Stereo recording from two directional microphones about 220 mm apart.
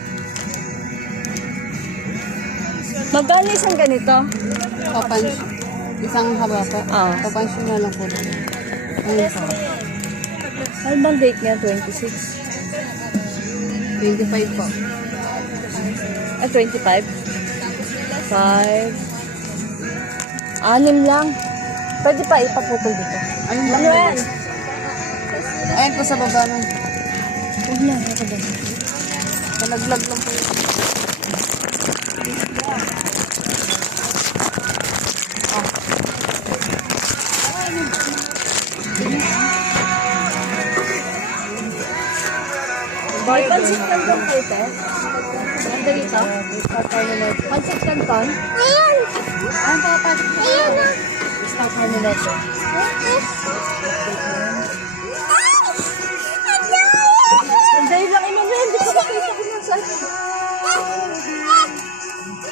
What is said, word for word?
Magkano isang ganito? Papansyo. Isang haba po. Ah. Papansyo na lang po. Ano po? Ano bang date niya? twenty-six? twenty-five po. Ah, twenty-five? five. Anim lang. Pwede pa ipaputol dito. Ayun lang. Ano yan? Ayun po sa baba nun. Huwag na. Huwag na. Talaglag lang po. Ah. May pansit kanton po ito. Nanda dito. Pansit kanton. Ayan! Ayan po, pansit kanton. Ayan na. Start na nila ito. Ang dahil lang inumin. Hindi ko makita kung nasa.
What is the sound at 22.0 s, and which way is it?
Speech, 15° right (ahead or behind).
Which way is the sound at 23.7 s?
25° right (ahead or behind).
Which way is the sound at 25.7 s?
25° left (ahead or behind).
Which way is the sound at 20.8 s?
30° right (ahead or behind).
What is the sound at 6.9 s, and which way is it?
Speech, 30° right (ahead or behind).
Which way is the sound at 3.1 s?
25° right (ahead or behind).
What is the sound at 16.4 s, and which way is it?
Speech, 35° right (ahead or behind).